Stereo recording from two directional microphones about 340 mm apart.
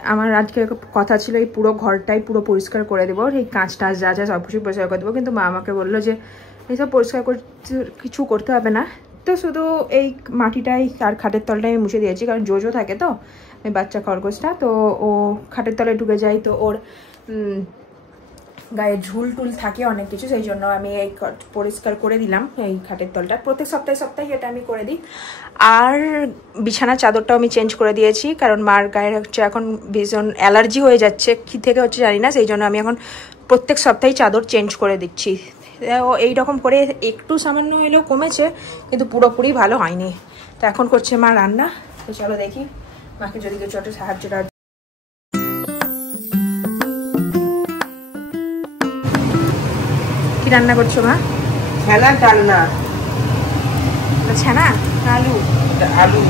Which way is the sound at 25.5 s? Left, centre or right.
Centre.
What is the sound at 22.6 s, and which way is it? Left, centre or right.
A woman's voice, centre.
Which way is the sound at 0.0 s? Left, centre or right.
Centre.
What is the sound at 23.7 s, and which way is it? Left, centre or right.
A woman's voice, centre.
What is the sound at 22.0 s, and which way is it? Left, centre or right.
Speech, left.